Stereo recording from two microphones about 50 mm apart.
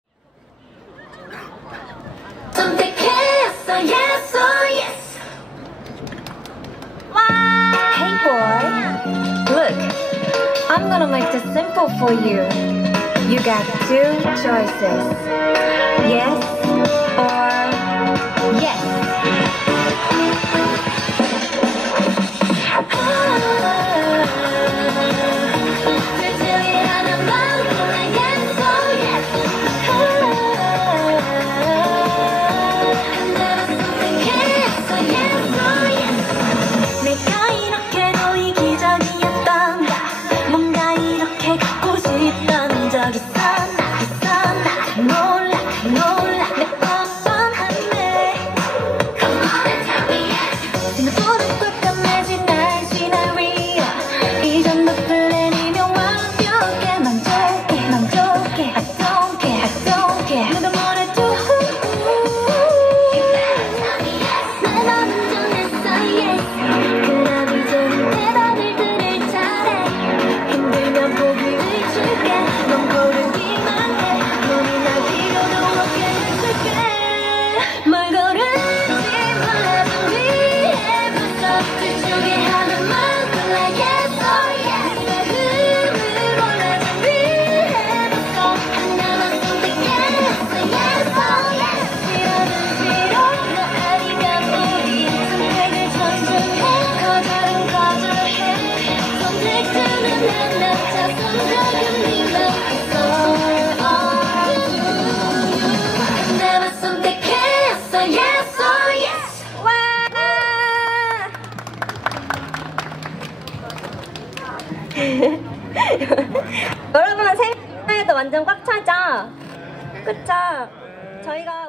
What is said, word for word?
Yes, oh yes. Hey boy, look, I'm gonna make this simple for you. You got two choices, yes or yes. 여러분 생각해도 완전 꽉 차죠? 그쵸? 저희가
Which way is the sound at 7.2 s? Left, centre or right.
Centre.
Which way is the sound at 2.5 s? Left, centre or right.
Centre.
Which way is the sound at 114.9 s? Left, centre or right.
Centre.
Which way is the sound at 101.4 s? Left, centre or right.
Centre.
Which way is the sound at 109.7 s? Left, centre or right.
Centre.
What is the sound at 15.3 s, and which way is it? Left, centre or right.
Music, left.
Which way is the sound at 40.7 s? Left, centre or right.
Centre.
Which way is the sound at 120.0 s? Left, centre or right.
Centre.